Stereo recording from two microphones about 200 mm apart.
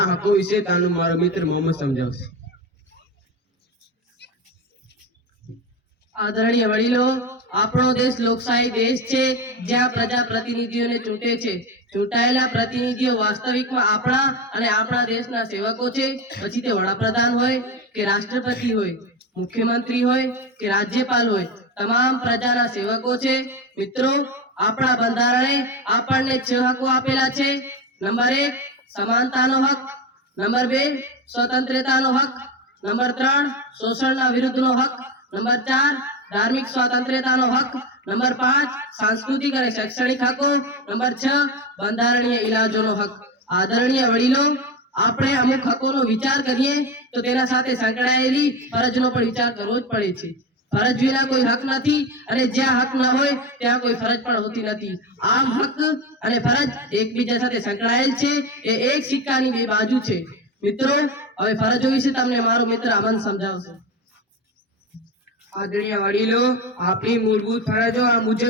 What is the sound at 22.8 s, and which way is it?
A man's voice, 55° left (ahead or behind).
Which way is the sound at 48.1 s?
55° left (ahead or behind).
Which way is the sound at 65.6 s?
55° left (ahead or behind).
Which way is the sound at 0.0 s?
55° left (ahead or behind).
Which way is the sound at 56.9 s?
55° left (ahead or behind).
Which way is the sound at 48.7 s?
55° left (ahead or behind).